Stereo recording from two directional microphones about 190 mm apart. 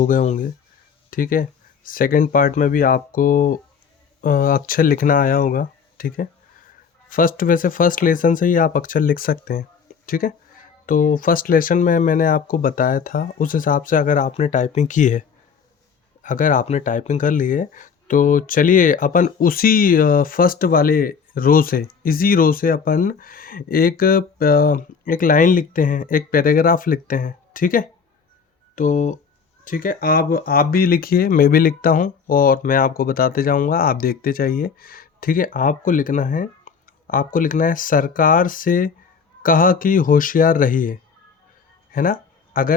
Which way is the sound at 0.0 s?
40° left (ahead or behind).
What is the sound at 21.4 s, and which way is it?
Speech, 50° left (ahead or behind).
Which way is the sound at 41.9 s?
50° left (ahead or behind).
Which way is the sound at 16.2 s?
40° left (ahead or behind).